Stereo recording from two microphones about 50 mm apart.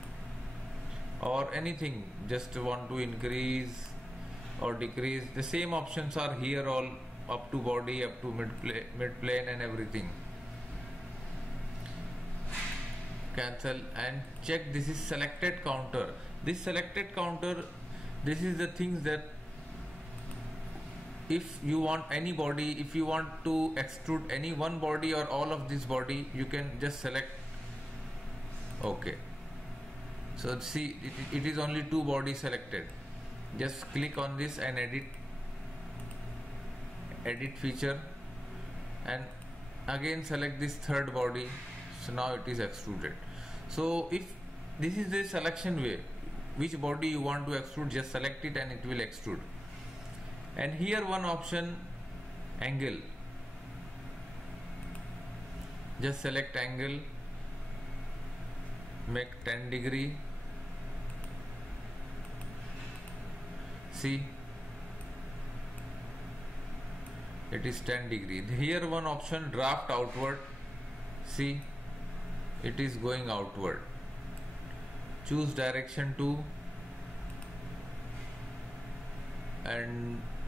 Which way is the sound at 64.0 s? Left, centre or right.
Centre.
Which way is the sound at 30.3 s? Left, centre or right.
Centre.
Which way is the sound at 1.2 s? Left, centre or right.
Centre.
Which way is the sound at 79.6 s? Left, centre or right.
Centre.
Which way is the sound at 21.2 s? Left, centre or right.
Centre.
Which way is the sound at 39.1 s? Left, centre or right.
Centre.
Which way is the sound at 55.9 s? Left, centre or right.
Centre.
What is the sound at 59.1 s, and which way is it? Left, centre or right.
A man's voice, centre.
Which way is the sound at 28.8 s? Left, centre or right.
Centre.